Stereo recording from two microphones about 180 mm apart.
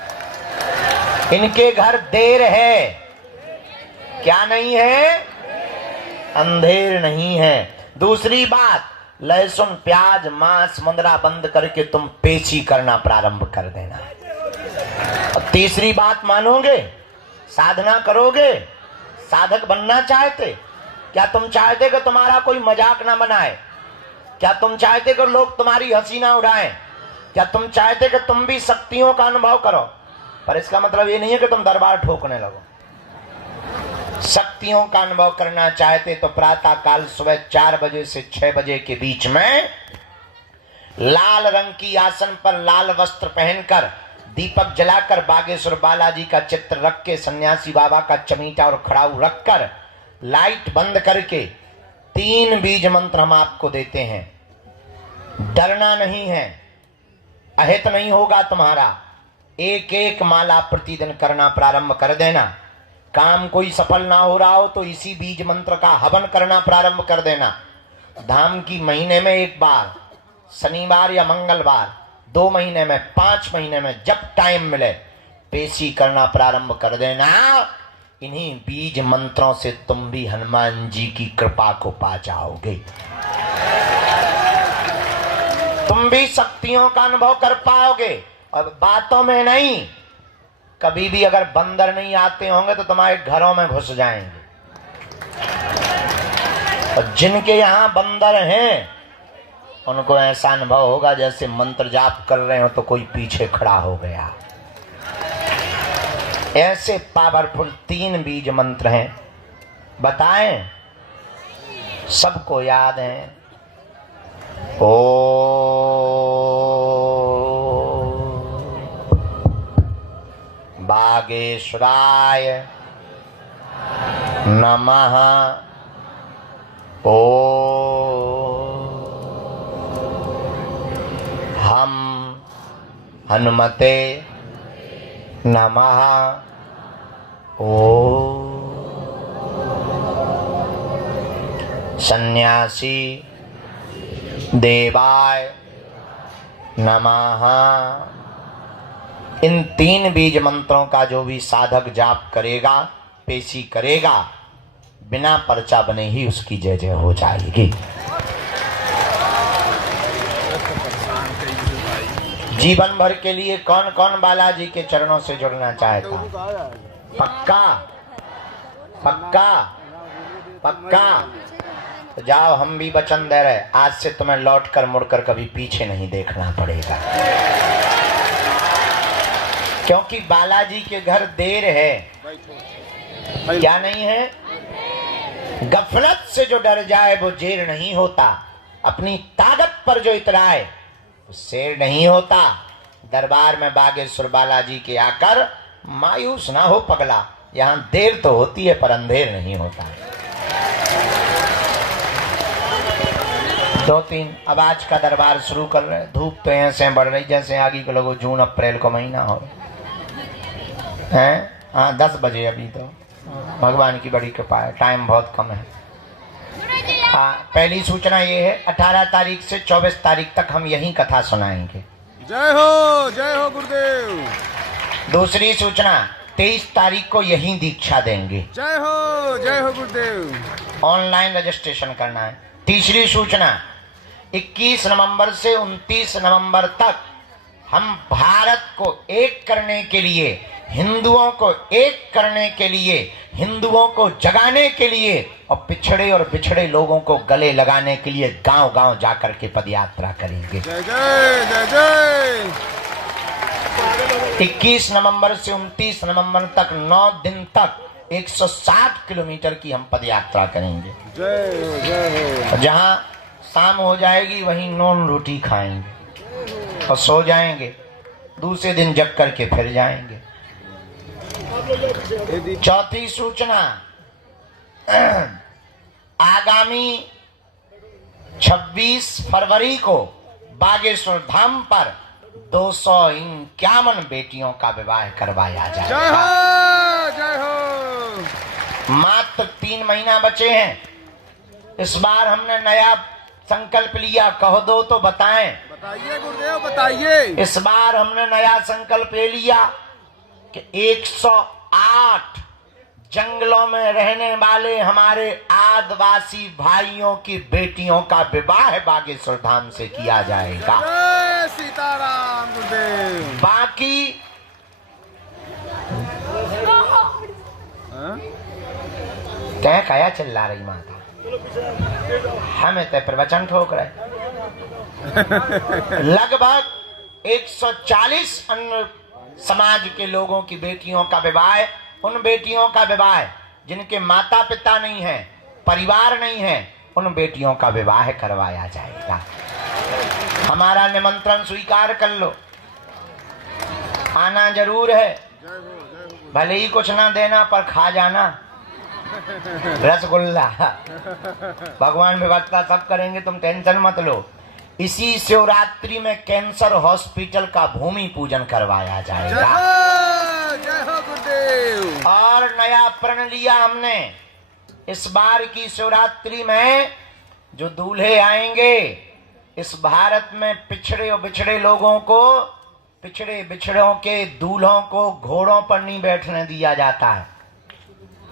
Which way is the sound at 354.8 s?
45° left (ahead or behind).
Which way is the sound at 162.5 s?
45° left (ahead or behind).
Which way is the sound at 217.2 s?
45° left (ahead or behind).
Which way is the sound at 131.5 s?
50° left (ahead or behind).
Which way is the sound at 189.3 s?
45° left (ahead or behind).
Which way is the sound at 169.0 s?
50° left (ahead or behind).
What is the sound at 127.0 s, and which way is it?
Mantra, 50° left (ahead or behind).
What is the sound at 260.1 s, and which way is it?
Speech, 45° left (ahead or behind).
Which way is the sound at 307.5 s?
45° left (ahead or behind).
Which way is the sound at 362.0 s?
50° left (ahead or behind).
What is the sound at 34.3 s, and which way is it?
Speech, 50° left (ahead or behind).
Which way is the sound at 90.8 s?
50° left (ahead or behind).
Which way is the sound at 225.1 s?
50° left (ahead or behind).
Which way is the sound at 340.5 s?
45° left (ahead or behind).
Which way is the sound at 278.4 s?
45° left (ahead or behind).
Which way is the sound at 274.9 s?
45° left (ahead or behind).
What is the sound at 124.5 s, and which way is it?
Mantra, 50° left (ahead or behind).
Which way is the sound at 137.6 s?
45° left (ahead or behind).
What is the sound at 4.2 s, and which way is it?
A man's voice, 50° left (ahead or behind).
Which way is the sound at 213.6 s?
45° left (ahead or behind).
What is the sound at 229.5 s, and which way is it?
Speech, 20° left (ahead or behind).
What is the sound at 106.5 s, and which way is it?
Speech, 50° left (ahead or behind).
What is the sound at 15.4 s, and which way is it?
A man's voice, 50° left (ahead or behind).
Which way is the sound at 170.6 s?
50° left (ahead or behind).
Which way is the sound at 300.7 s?
45° left (ahead or behind).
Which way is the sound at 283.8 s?
40° left (ahead or behind).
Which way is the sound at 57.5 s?
50° left (ahead or behind).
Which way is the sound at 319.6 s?
45° left (ahead or behind).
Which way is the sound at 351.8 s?
45° left (ahead or behind).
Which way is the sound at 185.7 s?
50° left (ahead or behind).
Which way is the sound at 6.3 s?
50° left (ahead or behind).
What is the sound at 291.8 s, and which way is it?
A man's voice, 45° left (ahead or behind).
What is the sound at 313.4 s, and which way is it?
Speech, 50° left (ahead or behind).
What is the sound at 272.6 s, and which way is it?
Speech, 45° left (ahead or behind).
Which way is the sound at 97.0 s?
50° left (ahead or behind).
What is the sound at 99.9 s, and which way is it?
Speech, 50° left (ahead or behind).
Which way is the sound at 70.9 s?
50° left (ahead or behind).